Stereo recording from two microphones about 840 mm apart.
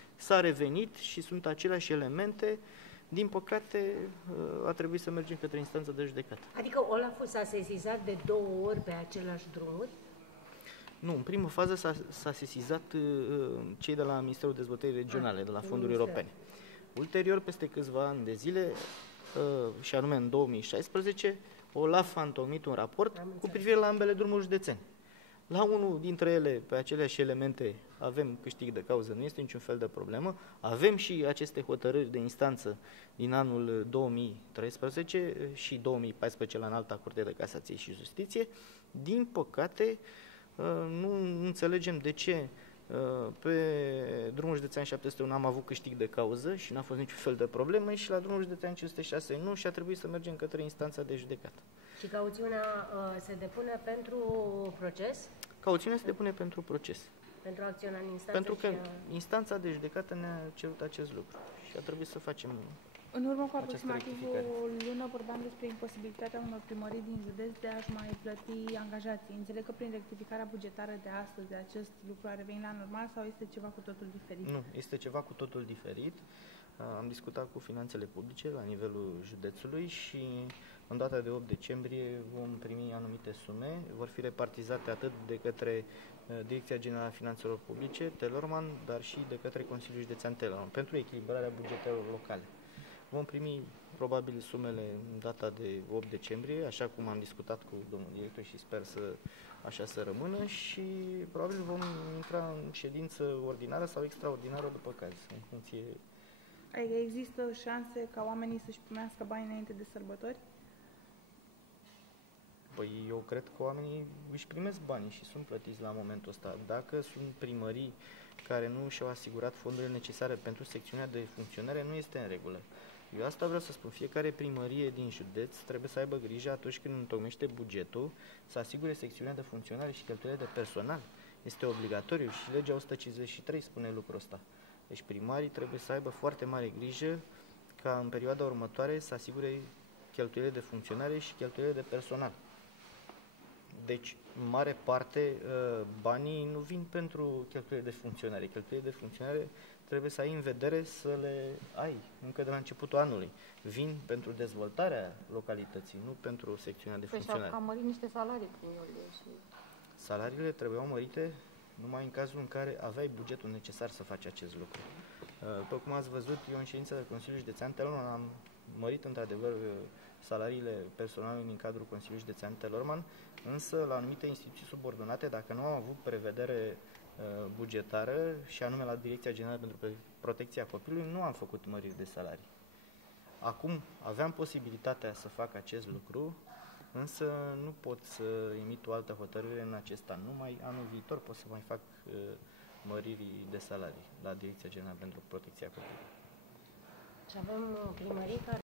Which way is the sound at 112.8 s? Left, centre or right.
Left.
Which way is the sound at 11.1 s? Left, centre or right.
Left.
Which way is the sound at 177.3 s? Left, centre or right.
Left.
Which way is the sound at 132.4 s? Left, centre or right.
Left.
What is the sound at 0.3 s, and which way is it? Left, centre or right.
Speech, left.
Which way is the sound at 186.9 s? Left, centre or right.
Left.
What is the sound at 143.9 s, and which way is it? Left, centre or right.
Speech, left.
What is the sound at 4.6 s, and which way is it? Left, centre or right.
Speech, left.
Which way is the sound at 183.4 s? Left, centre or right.
Left.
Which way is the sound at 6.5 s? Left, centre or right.
Left.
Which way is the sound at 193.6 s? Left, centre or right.
Left.